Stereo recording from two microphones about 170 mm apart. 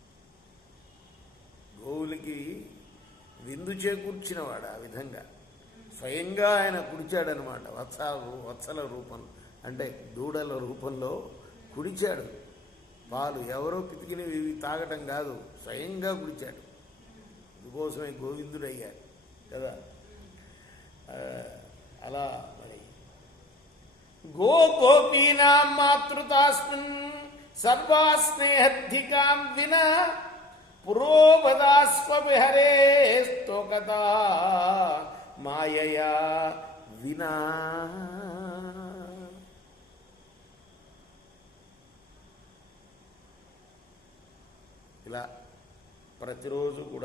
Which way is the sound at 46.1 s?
25° left (ahead or behind).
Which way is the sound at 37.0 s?
20° left (ahead or behind).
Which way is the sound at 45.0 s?
20° left (ahead or behind).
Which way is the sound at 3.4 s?
15° left (ahead or behind).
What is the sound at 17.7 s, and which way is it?
A man's voice, 20° left (ahead or behind).